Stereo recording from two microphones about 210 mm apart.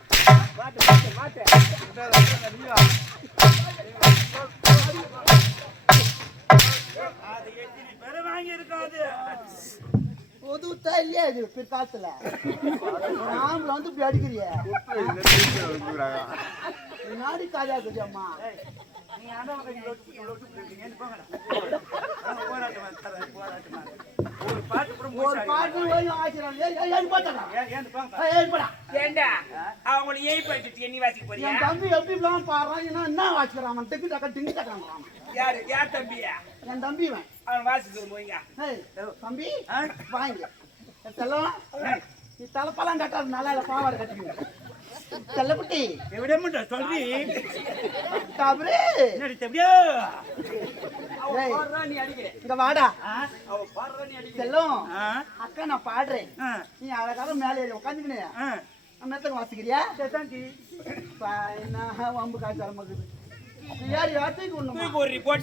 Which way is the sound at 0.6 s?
5° right (ahead or behind).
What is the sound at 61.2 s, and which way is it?
Speech, 5° right (ahead or behind).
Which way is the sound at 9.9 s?
Centre (ahead or behind).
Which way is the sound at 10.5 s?
15° right (ahead or behind).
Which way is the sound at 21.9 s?
10° right (ahead or behind).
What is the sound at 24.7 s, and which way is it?
Speech, 10° right (ahead or behind).